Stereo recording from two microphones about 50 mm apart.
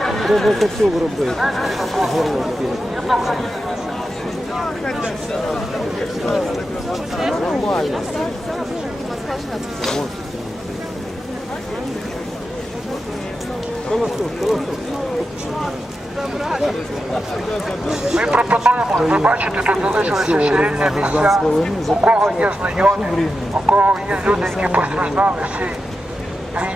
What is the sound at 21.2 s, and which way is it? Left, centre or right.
Speech, centre.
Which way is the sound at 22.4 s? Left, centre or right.
Right.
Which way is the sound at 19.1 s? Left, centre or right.
Right.